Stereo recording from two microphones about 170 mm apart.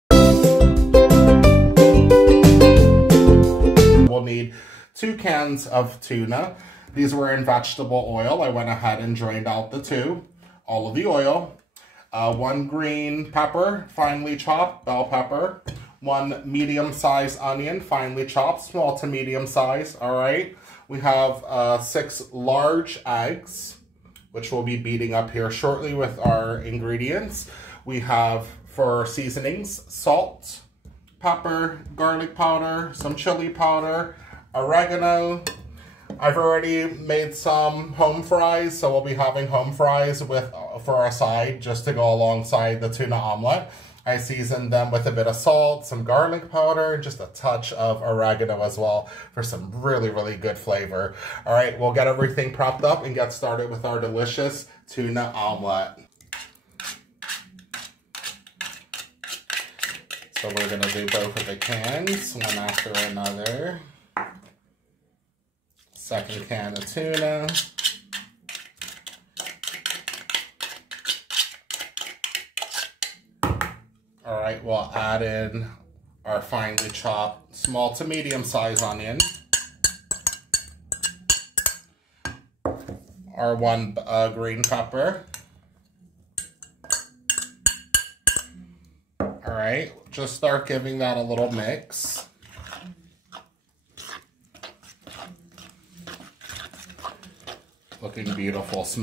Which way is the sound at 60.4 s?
5° left (ahead or behind).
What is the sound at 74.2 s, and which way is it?
Speech, 5° right (ahead or behind).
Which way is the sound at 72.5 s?
5° right (ahead or behind).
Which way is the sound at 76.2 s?
Centre (ahead or behind).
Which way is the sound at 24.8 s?
10° left (ahead or behind).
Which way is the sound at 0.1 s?
Centre (ahead or behind).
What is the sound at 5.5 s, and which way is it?
Speech, 15° left (ahead or behind).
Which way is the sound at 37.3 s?
30° left (ahead or behind).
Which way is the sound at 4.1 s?
15° left (ahead or behind).